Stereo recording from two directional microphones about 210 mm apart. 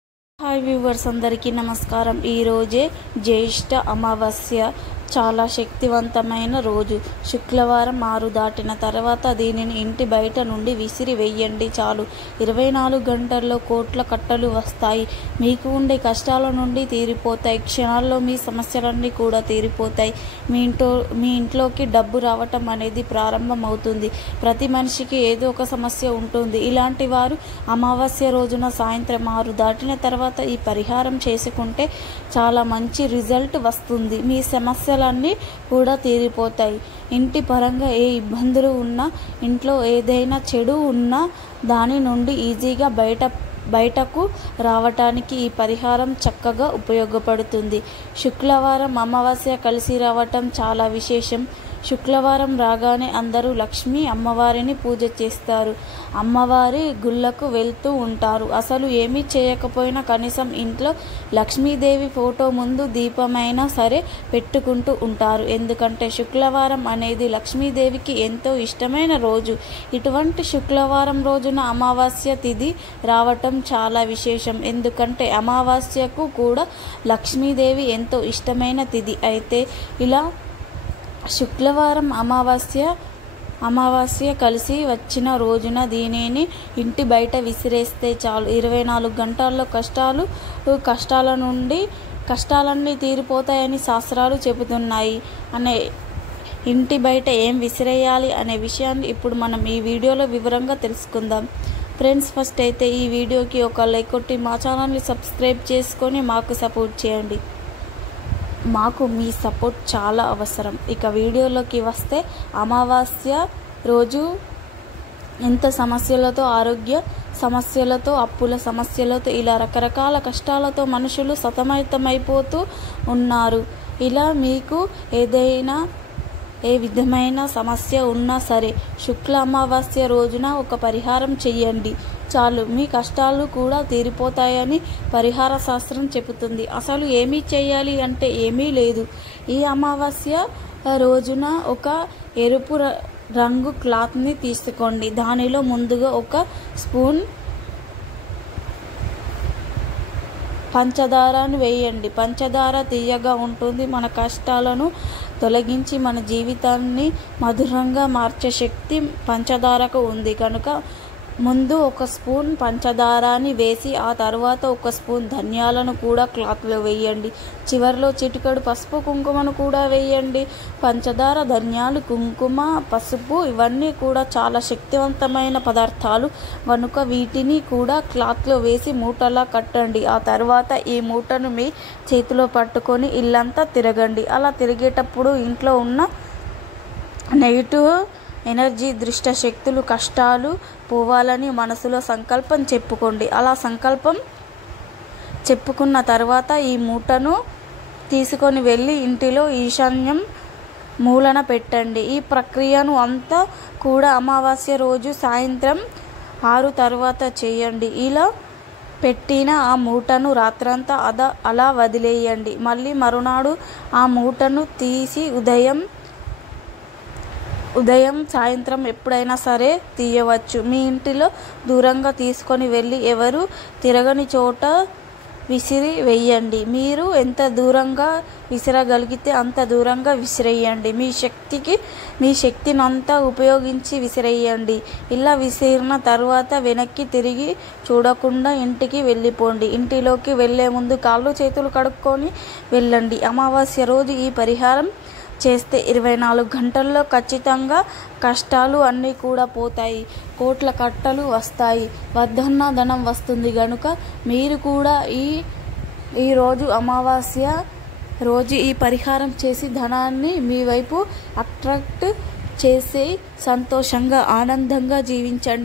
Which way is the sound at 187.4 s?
15° left (ahead or behind).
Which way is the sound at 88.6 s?
25° left (ahead or behind).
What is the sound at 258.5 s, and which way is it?
A woman's voice, 40° left (ahead or behind).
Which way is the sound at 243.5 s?
15° left (ahead or behind).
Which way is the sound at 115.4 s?
15° left (ahead or behind).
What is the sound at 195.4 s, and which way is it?
Speech, 15° left (ahead or behind).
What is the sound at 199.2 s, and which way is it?
A woman's voice, 10° left (ahead or behind).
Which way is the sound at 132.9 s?
20° left (ahead or behind).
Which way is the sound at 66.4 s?
20° left (ahead or behind).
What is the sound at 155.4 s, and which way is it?
A woman's voice, 20° left (ahead or behind).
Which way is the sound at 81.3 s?
20° left (ahead or behind).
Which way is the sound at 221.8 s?
20° left (ahead or behind).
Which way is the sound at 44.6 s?
20° left (ahead or behind).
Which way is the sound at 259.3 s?
20° left (ahead or behind).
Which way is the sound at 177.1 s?
20° left (ahead or behind).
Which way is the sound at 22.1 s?
20° left (ahead or behind).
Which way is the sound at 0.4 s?
25° left (ahead or behind).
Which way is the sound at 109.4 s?
20° left (ahead or behind).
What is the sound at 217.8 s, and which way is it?
A woman's voice, 20° left (ahead or behind).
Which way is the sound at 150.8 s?
20° left (ahead or behind).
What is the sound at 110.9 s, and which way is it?
A woman's voice, 20° left (ahead or behind).